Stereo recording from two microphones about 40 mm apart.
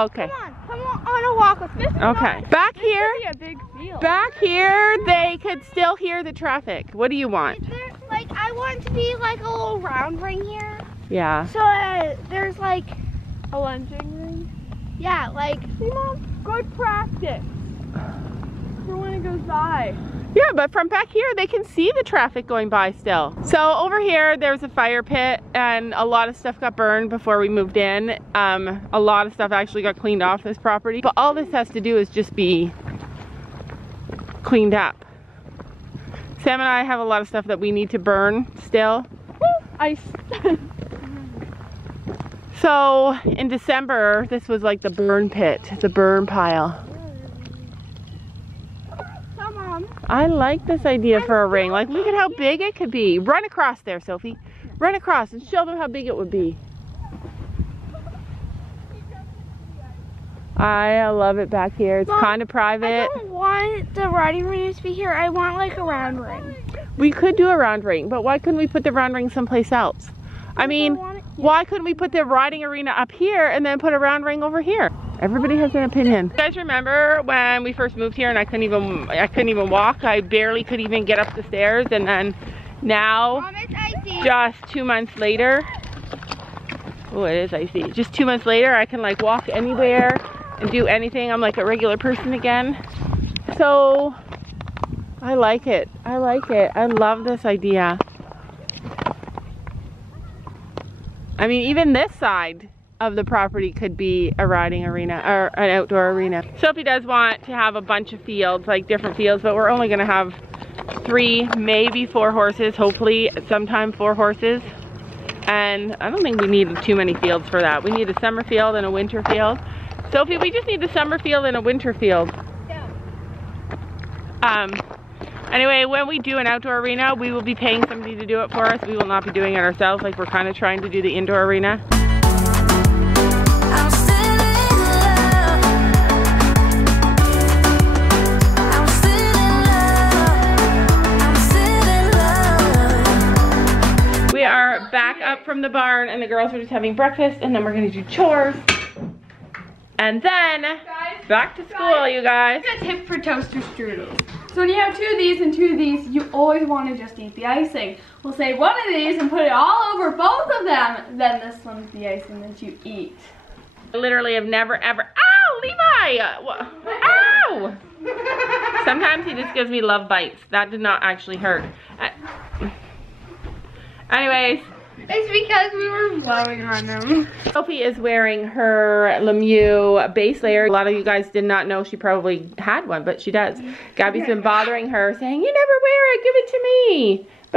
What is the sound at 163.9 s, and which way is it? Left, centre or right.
A woman's voice, centre.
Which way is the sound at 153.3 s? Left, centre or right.
Centre.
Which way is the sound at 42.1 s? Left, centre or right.
Centre.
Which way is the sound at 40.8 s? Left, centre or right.
Right.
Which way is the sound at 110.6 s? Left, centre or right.
Left.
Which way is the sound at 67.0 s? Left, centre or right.
Right.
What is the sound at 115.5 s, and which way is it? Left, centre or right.
Speech, centre.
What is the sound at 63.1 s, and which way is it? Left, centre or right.
Speech, centre.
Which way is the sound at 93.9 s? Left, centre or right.
Right.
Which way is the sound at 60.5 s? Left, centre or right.
Right.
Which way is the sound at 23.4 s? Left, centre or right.
Centre.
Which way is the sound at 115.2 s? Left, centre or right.
Right.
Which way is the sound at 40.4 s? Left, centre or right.
Centre.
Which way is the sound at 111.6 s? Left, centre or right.
Centre.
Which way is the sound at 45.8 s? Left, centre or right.
Right.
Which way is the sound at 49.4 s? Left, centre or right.
Right.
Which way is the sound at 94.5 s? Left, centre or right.
Centre.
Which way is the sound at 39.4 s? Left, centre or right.
Left.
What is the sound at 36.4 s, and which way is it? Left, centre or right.
Speech, centre.